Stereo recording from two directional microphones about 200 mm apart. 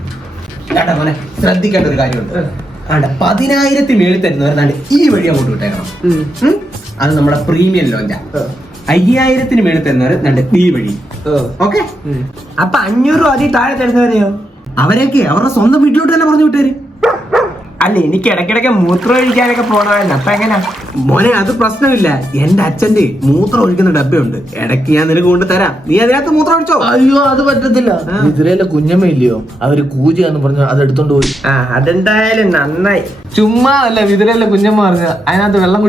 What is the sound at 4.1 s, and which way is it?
A woman's voice, centre (ahead or behind).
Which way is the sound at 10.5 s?
10° left (ahead or behind).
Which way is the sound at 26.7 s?
Centre (ahead or behind).